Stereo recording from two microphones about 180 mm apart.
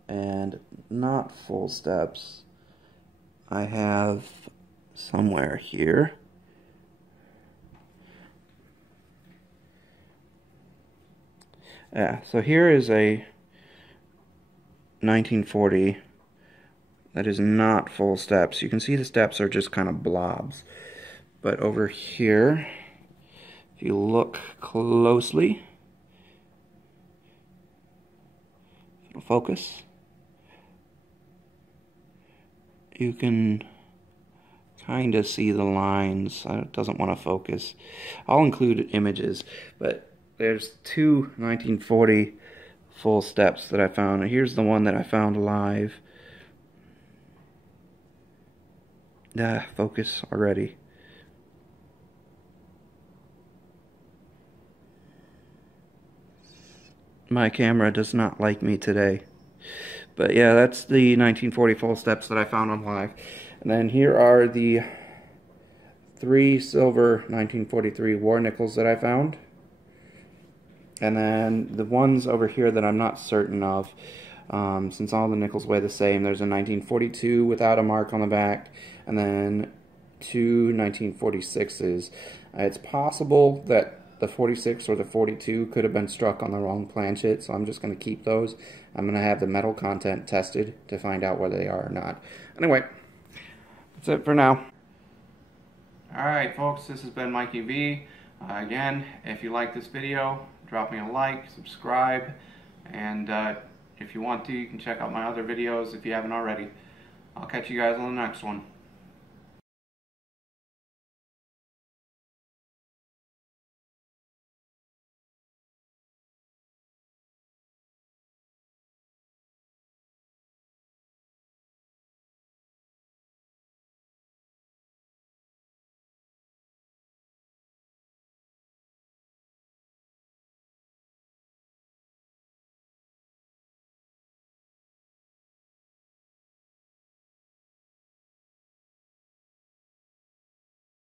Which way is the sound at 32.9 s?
10° right (ahead or behind).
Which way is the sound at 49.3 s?
10° right (ahead or behind).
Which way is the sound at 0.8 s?
30° right (ahead or behind).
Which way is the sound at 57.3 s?
5° right (ahead or behind).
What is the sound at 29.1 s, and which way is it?
Speech, 10° right (ahead or behind).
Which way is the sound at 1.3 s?
25° right (ahead or behind).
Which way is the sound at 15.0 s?
Centre (ahead or behind).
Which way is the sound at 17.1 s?
Centre (ahead or behind).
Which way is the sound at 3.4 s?
20° right (ahead or behind).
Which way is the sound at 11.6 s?
10° right (ahead or behind).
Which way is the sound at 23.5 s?
10° right (ahead or behind).